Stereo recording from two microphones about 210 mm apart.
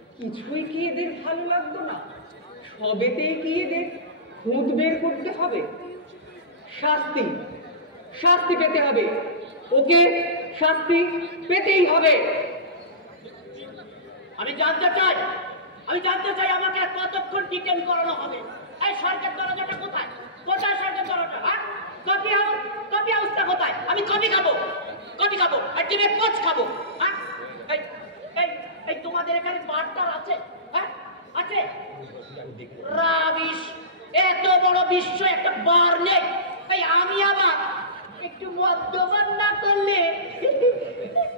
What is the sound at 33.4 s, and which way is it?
A man's voice, 25° left (ahead or behind).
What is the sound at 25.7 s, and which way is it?
A man's voice, 25° left (ahead or behind).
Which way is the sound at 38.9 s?
20° left (ahead or behind).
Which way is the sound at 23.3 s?
25° left (ahead or behind).